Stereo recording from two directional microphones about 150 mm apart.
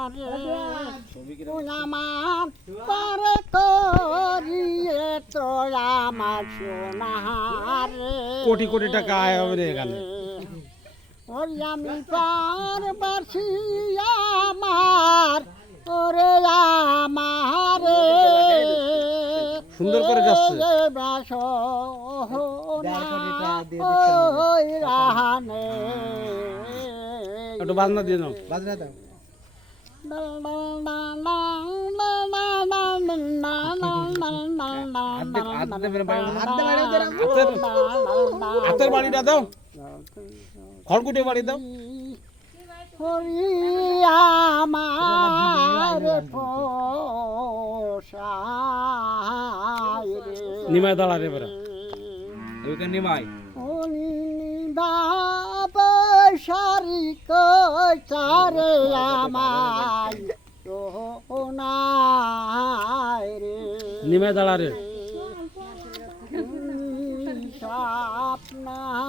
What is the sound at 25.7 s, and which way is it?
Music, 5° left (ahead or behind).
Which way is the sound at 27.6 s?
35° left (ahead or behind).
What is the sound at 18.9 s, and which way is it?
Music, 35° left (ahead or behind).